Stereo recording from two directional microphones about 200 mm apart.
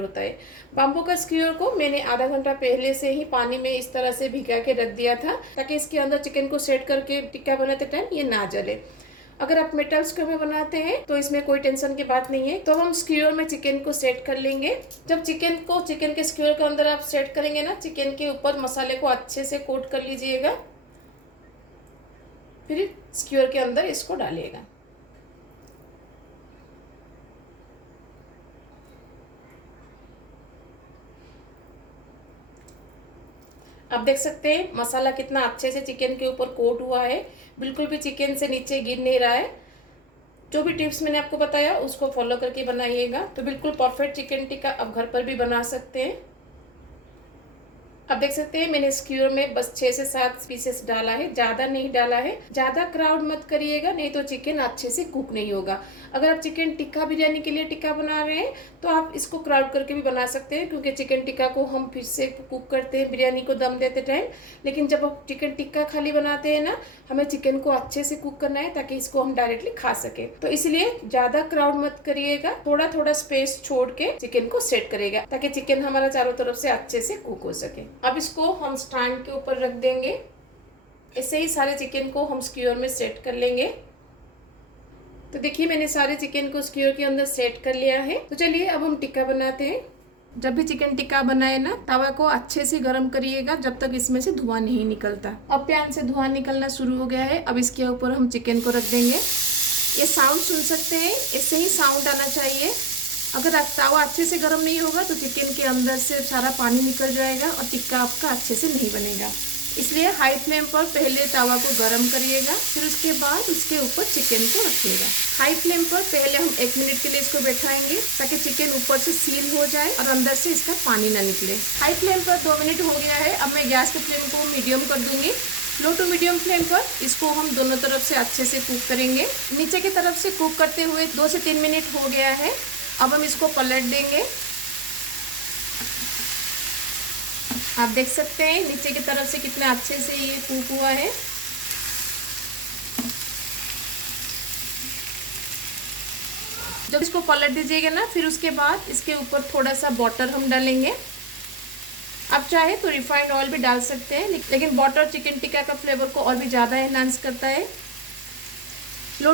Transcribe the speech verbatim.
होता है। बाम्बू का स्क्यूअर को मैंने आधा घंटा पहले से ही पानी में इस तरह से भिगा के रख दिया था ताकि इसके अंदर चिकन को सेट करके टिक्का बनाते टाइम ये ना जले। अगर आप मेटल स्क्यूअर में बनाते हैं तो इसमें कोई टेंशन की बात नहीं है। तो हम स्क्यूअर में चिकन को सेट कर लेंगे। जब चिकन को चिकन के स्क्यूअर के अंदर आप सेट करेंगे ना, चिकन के ऊपर मसाले को अच्छे से कोट कर लीजिएगा, फिर स्क्यूअर के अंदर इसको डालिएगा। आप देख सकते हैं मसाला कितना अच्छे से चिकन के ऊपर कोट हुआ है, बिल्कुल भी चिकन से नीचे गिर नहीं रहा है। जो भी टिप्स मैंने आपको बताया उसको फॉलो करके बनाइएगा तो बिल्कुल परफेक्ट चिकन टिक्का आप घर पर भी बना सकते हैं। आप देख सकते हैं मैंने स्क्यूअर में बस छः से सात पीसेस डाला है, ज़्यादा नहीं डाला है। ज़्यादा क्राउड मत करिएगा, नहीं तो चिकन अच्छे से कुक नहीं होगा। अगर आप चिकन टिक्का बिरयानी के लिए टिक्का बना रहे हैं तो आप इसको क्राउड करके भी बना सकते हैं, क्योंकि चिकन टिक्का को हम फिर से कुक करते हैं बिरयानी को दम देते टाइम। लेकिन जब आप चिकन टिक्का खाली बनाते हैं ना, हमें चिकन को अच्छे से कुक करना है ताकि इसको हम डायरेक्टली खा सके। तो इसलिए ज़्यादा क्राउड मत करिएगा, थोड़ा थोड़ा स्पेस छोड़ के चिकन को सेट करिएगा ताकि चिकन हमारा चारों तरफ से अच्छे से कुक हो सके। अब इसको हम स्टैंड के ऊपर रख देंगे। ऐसे ही सारे चिकन को हम स्क्यूअर में सेट कर लेंगे। तो देखिए मैंने सारे चिकन को स्क्यूअर के अंदर सेट कर लिया है। तो चलिए अब हम टिक्का बनाते हैं। जब भी चिकन टिक्का बनाए ना, तवा को अच्छे से गर्म करिएगा जब तक इसमें से धुआं नहीं निकलता। अब पैन से धुआं निकलना शुरू हो गया है। अब इसके ऊपर हम चिकन को रख देंगे। ये साउंड सुन सकते हैं, ऐसे ही साउंड आना चाहिए। अगर तवा अच्छे से गर्म नहीं होगा तो चिकन के अंदर से सारा पानी निकल जाएगा और टिक्का आपका अच्छे से नहीं बनेगा। इसलिए हाई फ्लेम पर पहले तवा को गर्म करिएगा, फिर उसके बाद उसके ऊपर चिकन को रखिएगा। हाई फ्लेम पर पहले हम एक मिनट के लिए इसको बैठाएंगे ताकि चिकन ऊपर से सील हो जाए और अंदर से इसका पानी ना निकले। हाई फ्लेम पर दो मिनट हो गया है। अब मैं गैस के फ्लेम को मीडियम कर दूंगी। लो टू मीडियम फ्लेम पर इसको हम दोनों तरफ से अच्छे से कुक करेंगे। नीचे की तरफ से कुक करते हुए दो से तीन मिनट हो गया है। अब हम इसको पलट देंगे। आप देख सकते हैं नीचे की तरफ से कितना अच्छे से ये कुक हुआ है। जब इसको पलट दीजिएगा ना, फिर उसके बाद इसके ऊपर थोड़ा सा बटर हम डालेंगे। आप चाहे तो रिफाइंड ऑयल भी डाल सकते हैं, लेकिन बटर चिकन टिक्का का फ्लेवर को और भी ज़्यादा एनहांस करता है।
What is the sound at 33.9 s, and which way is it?
A woman's voice, 45° left (ahead or behind).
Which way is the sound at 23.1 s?
45° left (ahead or behind).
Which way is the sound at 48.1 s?
45° left (ahead or behind).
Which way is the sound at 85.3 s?
45° left (ahead or behind).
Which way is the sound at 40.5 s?
40° left (ahead or behind).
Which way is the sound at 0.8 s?
45° left (ahead or behind).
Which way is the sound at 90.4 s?
60° right (ahead or behind).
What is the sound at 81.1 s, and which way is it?
A woman's voice, 40° left (ahead or behind).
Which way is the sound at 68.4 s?
45° left (ahead or behind).